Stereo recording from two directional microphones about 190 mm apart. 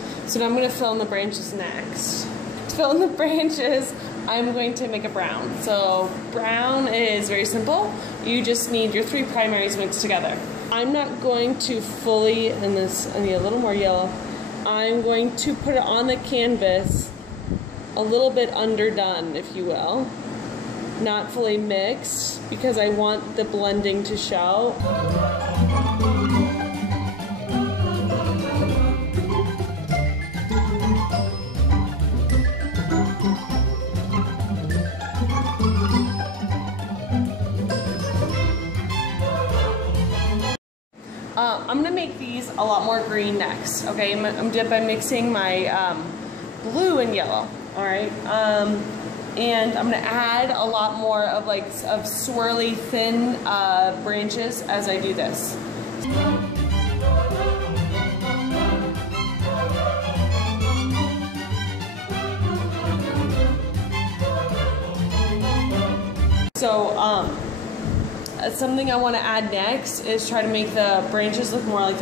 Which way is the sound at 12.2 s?
70° right (ahead or behind).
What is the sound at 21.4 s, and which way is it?
Speech, 70° right (ahead or behind).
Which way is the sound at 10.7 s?
70° right (ahead or behind).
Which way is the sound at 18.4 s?
75° right (ahead or behind).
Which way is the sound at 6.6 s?
50° right (ahead or behind).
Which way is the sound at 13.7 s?
70° right (ahead or behind).